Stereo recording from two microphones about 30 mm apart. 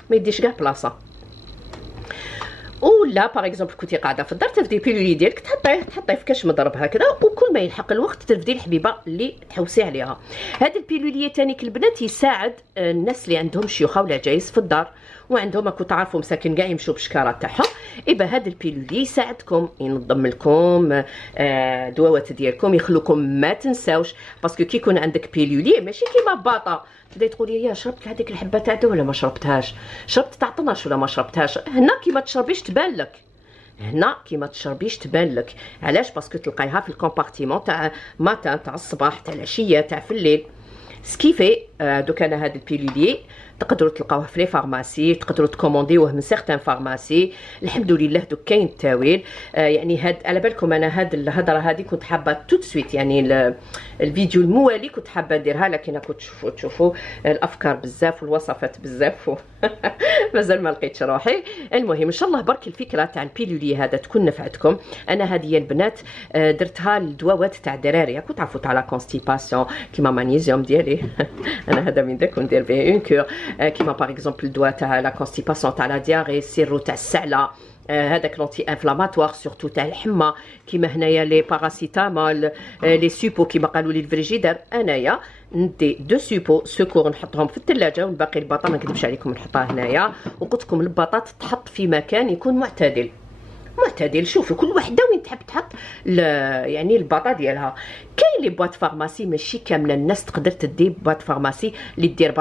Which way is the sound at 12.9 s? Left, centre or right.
Left.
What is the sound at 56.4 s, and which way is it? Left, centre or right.
Speech, left.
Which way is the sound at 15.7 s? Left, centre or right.
Left.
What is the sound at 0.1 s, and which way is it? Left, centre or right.
Speech, left.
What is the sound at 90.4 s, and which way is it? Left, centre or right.
Speech, left.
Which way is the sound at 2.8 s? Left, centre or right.
Left.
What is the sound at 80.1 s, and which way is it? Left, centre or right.
Speech, left.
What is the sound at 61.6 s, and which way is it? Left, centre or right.
Speech, left.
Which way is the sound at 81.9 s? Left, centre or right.
Left.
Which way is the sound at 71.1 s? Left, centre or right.
Left.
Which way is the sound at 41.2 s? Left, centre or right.
Left.